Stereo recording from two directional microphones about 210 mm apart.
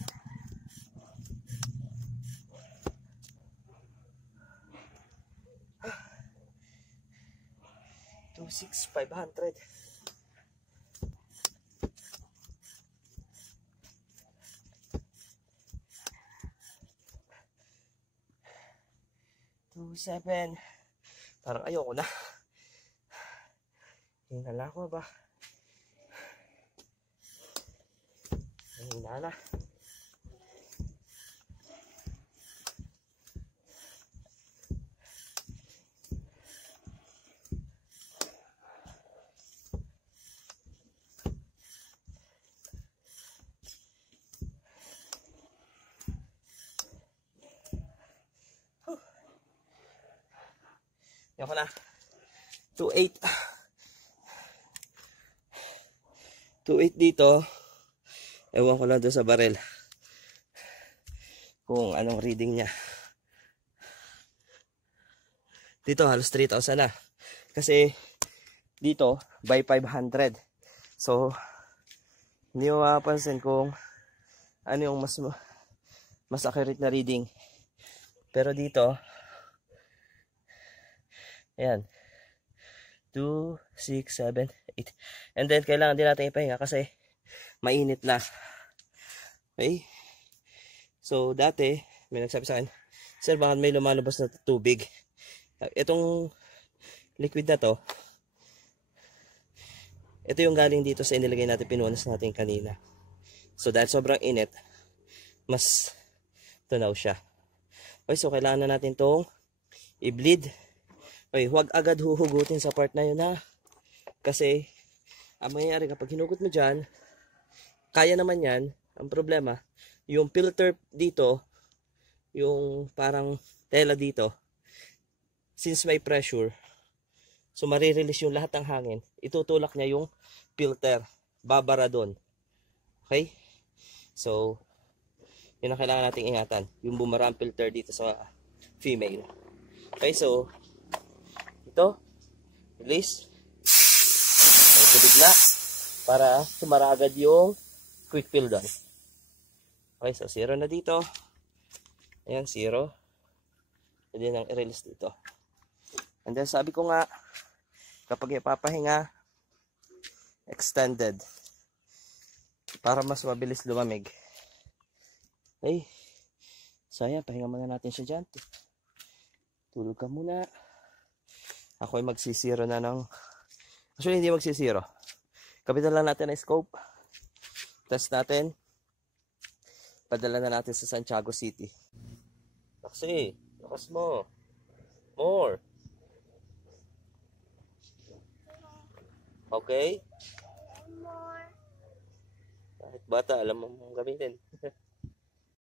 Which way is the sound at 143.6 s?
Centre (ahead or behind).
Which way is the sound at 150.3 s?
30° right (ahead or behind).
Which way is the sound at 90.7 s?
35° right (ahead or behind).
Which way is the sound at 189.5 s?
25° right (ahead or behind).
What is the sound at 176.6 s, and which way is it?
A man's voice, 20° right (ahead or behind).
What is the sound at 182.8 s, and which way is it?
A man's voice, 25° right (ahead or behind).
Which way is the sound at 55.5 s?
30° right (ahead or behind).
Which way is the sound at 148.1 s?
25° right (ahead or behind).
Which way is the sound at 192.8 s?
30° right (ahead or behind).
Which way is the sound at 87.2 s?
10° left (ahead or behind).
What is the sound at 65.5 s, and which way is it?
Speech, 50° right (ahead or behind).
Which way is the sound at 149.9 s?
25° right (ahead or behind).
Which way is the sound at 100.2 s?
45° right (ahead or behind).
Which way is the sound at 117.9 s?
45° right (ahead or behind).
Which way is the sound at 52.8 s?
15° right (ahead or behind).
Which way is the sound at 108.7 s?
40° right (ahead or behind).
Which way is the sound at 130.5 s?
30° right (ahead or behind).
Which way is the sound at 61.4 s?
25° right (ahead or behind).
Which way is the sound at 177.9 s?
20° right (ahead or behind).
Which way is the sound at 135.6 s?
40° right (ahead or behind).